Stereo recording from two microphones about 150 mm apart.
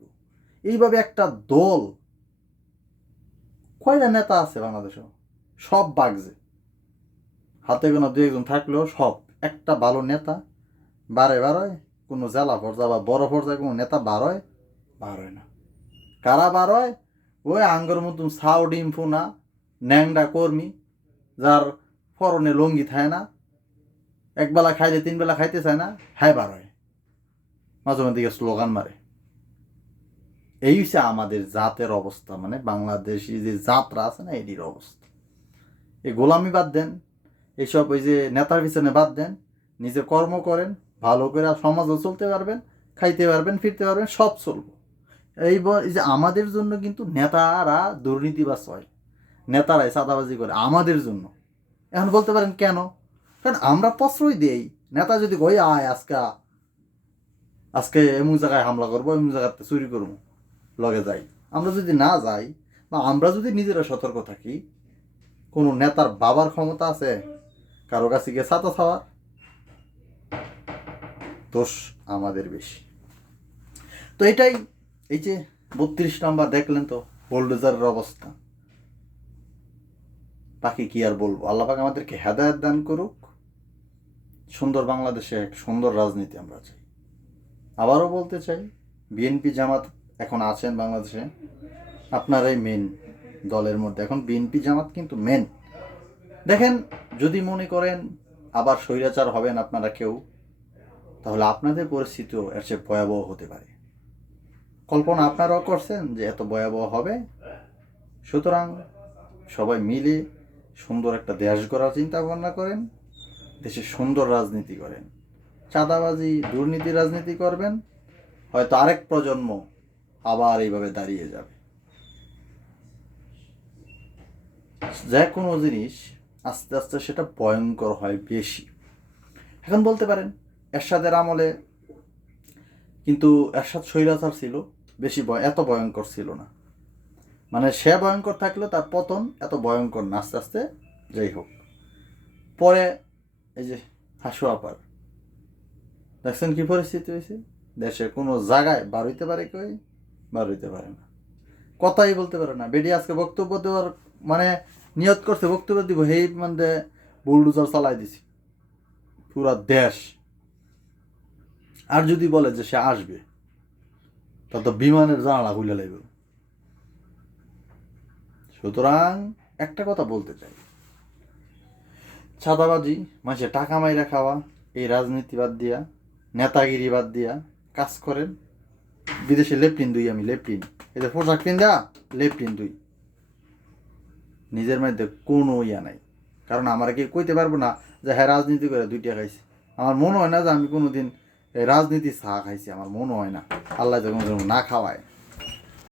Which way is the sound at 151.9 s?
40° right (ahead or behind).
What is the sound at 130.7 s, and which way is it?
Speech, 40° right (ahead or behind).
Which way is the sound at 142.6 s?
40° right (ahead or behind).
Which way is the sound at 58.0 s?
35° right (ahead or behind).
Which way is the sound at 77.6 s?
40° right (ahead or behind).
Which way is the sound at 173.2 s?
40° right (ahead or behind).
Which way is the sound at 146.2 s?
40° right (ahead or behind).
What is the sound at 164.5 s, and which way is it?
Speech, 45° right (ahead or behind).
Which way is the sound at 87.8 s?
40° right (ahead or behind).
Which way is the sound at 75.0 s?
40° right (ahead or behind).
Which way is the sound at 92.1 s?
35° right (ahead or behind).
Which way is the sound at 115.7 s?
35° right (ahead or behind).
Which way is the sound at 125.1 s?
40° right (ahead or behind).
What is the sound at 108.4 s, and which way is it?
Speech, 45° right (ahead or behind).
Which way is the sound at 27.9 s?
40° right (ahead or behind).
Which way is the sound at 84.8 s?
40° right (ahead or behind).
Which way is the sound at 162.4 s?
40° right (ahead or behind).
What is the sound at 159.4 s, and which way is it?
Speech, 35° right (ahead or behind).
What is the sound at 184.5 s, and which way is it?
Speech, 40° right (ahead or behind).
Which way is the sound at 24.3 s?
40° right (ahead or behind).